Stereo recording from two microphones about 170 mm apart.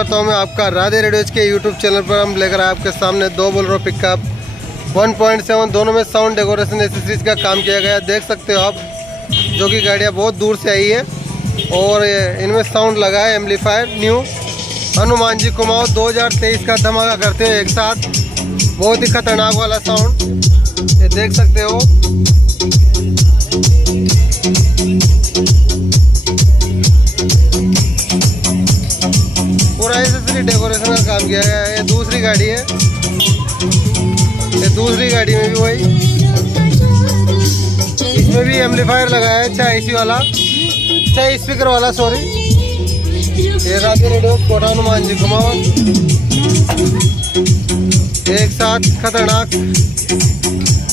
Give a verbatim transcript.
तो मैं आपका राधे रेडियोज के यूट्यूब चैनल पर हम लेकर आए आपके सामने दो Bolero pickup one point seven, दोनों में साउंड डेकोरेशन एसेसरीज का काम किया गया है। देख सकते हो आप, जो कि गाड़ियाँ बहुत दूर से आई है और इनमें साउंड लगा है एम्पलीफायर न्यू। हनुमान जी कुमाऊँ दो हज़ार तेईस का धमाका करते हो एक साथ, बहुत ही खतरनाक वाला साउंड ये देख सकते हो। पूरा एसेसरी डेकोरेशन का काम किया गया है। ये दूसरी गाड़ी है, ये दूसरी गाड़ी में भी वही, इसमें भी एम्पलीफायर लगाया है, छह एसी वाला, छह स्पीकर वाला सॉरी। ये राधे रेडियो कोटा हनुमान जी कुमाऊँ एक साथ खतरनाक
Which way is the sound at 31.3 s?
Centre (ahead or behind).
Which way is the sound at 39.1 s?
30° right (ahead or behind).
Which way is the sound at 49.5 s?
70° right (ahead or behind).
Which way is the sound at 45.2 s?
10° right (ahead or behind).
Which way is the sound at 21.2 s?
5° left (ahead or behind).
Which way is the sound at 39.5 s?
10° right (ahead or behind).